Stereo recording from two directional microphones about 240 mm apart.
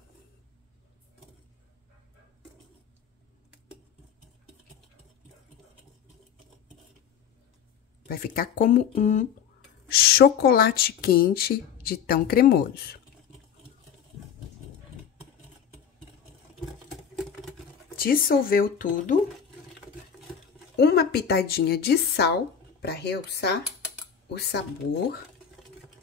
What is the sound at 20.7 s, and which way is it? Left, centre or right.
Speech, left.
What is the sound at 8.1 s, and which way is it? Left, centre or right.
Speech, left.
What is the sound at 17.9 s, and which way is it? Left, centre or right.
Speech, left.